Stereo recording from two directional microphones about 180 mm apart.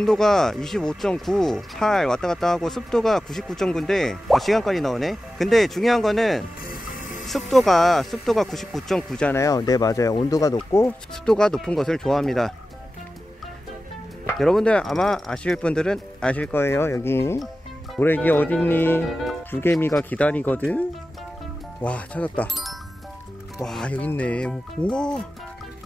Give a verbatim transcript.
온도가 이십오 점 구, 팔 왔다 갔다 하고 습도가 구십구 점 구인데 아, 시간까지 나오네. 근데 중요한 거는 습도가 습도가 구십구 점 구잖아요. 네, 맞아요. 온도가 높고 습도가 높은 것을 좋아합니다. 여러분들 아마 아실 분들은 아실 거예요. 여기 고래기 어딨니? 두개미가 기다리거든. 와, 찾았다. 와, 여기 있네. 우와,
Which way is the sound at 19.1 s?
Centre (ahead or behind).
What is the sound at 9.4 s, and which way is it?
Speech, 20° left (ahead or behind).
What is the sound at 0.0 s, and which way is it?
Speech, 5° left (ahead or behind).